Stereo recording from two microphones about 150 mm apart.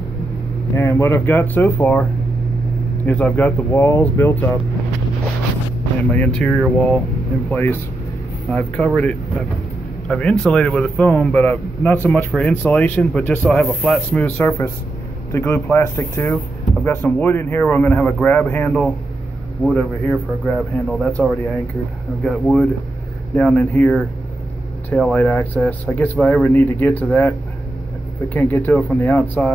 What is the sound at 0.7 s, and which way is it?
A man's voice, 20° left (ahead or behind).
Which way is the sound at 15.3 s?
15° left (ahead or behind).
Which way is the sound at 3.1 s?
10° left (ahead or behind).